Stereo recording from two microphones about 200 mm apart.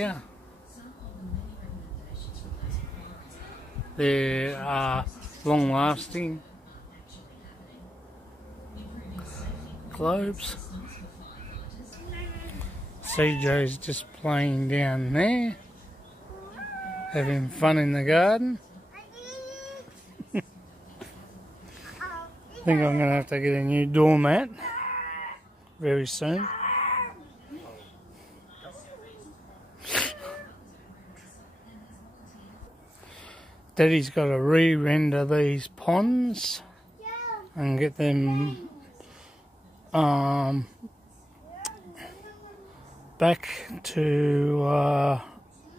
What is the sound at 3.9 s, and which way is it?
Speech, 5° left (ahead or behind).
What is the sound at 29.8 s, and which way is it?
Sneeze, 5° left (ahead or behind).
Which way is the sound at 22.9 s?
10° right (ahead or behind).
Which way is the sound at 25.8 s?
Centre (ahead or behind).